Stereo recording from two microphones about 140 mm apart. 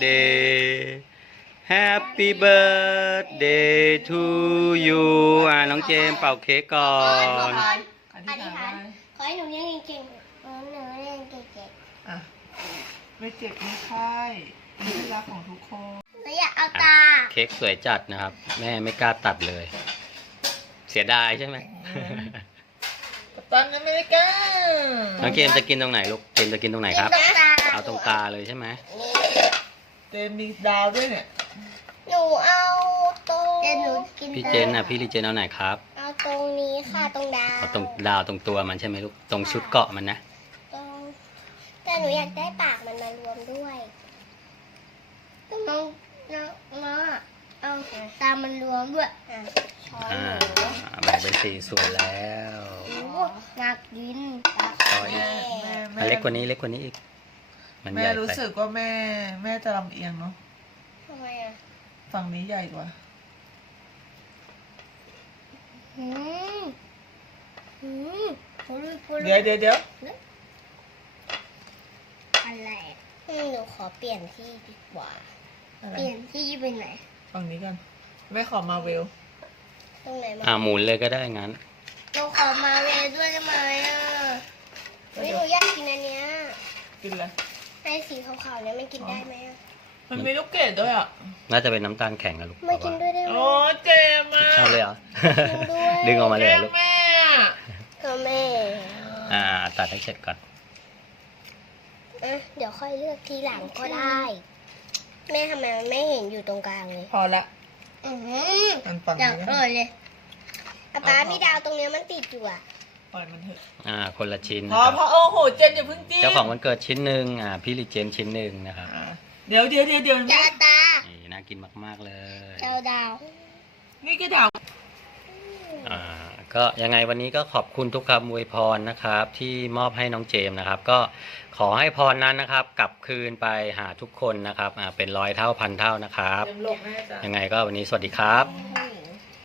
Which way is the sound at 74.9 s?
60° left (ahead or behind).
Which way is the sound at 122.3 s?
75° right (ahead or behind).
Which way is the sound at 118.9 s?
60° right (ahead or behind).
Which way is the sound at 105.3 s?
65° left (ahead or behind).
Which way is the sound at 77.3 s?
50° right (ahead or behind).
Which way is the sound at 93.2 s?
65° right (ahead or behind).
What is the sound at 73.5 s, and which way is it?
A child's voice, 45° left (ahead or behind).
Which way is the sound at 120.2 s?
90° right.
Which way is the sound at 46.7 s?
90° right.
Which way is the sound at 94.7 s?
20° right (ahead or behind).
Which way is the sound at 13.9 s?
40° right (ahead or behind).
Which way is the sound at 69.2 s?
55° right (ahead or behind).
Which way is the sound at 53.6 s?
75° right (ahead or behind).